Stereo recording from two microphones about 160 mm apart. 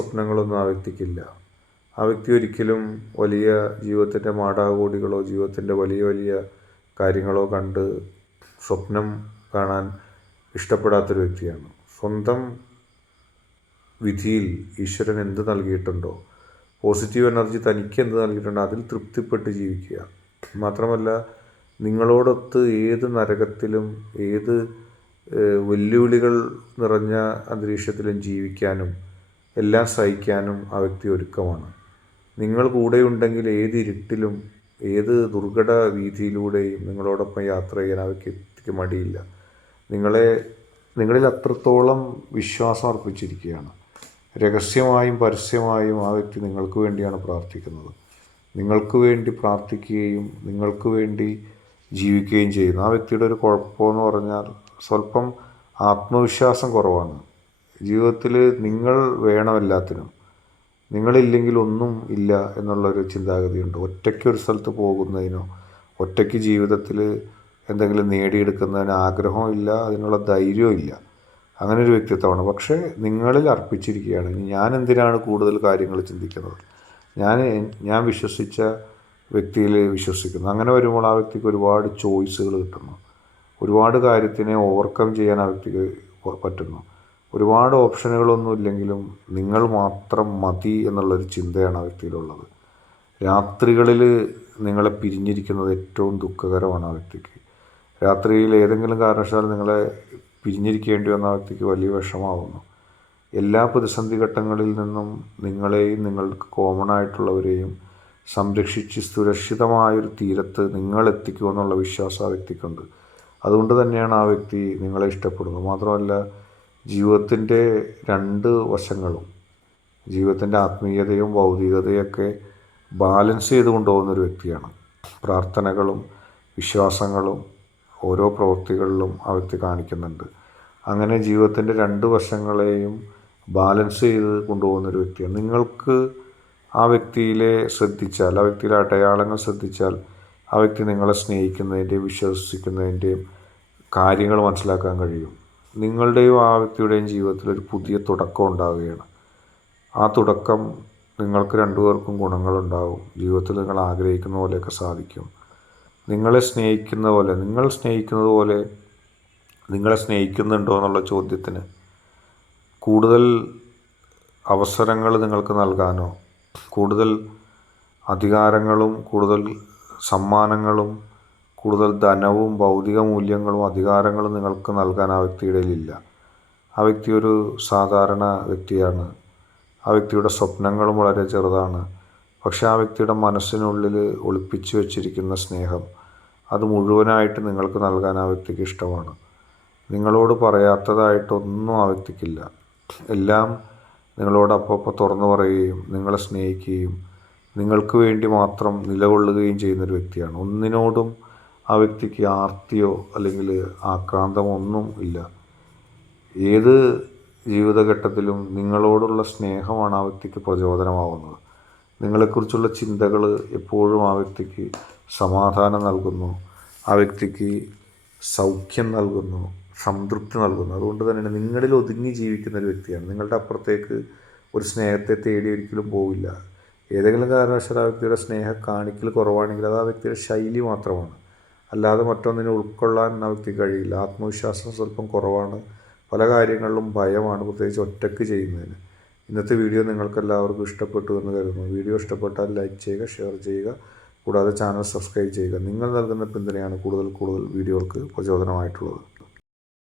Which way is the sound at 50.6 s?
40° left (ahead or behind).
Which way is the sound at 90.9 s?
15° left (ahead or behind).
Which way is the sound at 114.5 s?
45° left (ahead or behind).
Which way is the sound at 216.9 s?
Centre (ahead or behind).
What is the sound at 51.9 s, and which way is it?
Speech, 20° left (ahead or behind).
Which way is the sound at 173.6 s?
5° left (ahead or behind).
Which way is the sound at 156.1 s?
10° left (ahead or behind).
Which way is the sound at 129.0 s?
25° left (ahead or behind).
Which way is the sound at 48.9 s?
40° left (ahead or behind).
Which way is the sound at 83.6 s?
15° left (ahead or behind).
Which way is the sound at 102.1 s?
30° left (ahead or behind).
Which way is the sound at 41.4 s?
40° left (ahead or behind).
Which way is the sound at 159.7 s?
10° left (ahead or behind).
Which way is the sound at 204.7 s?
15° left (ahead or behind).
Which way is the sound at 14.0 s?
15° left (ahead or behind).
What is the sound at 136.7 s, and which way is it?
Speech, 10° left (ahead or behind).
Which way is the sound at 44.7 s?
35° left (ahead or behind).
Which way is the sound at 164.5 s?
5° left (ahead or behind).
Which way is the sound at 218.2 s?
35° left (ahead or behind).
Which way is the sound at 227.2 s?
25° left (ahead or behind).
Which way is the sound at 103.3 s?
15° left (ahead or behind).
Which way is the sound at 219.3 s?
45° left (ahead or behind).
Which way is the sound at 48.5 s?
55° left (ahead or behind).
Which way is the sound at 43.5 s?
45° left (ahead or behind).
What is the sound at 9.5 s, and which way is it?
Speech, 15° left (ahead or behind).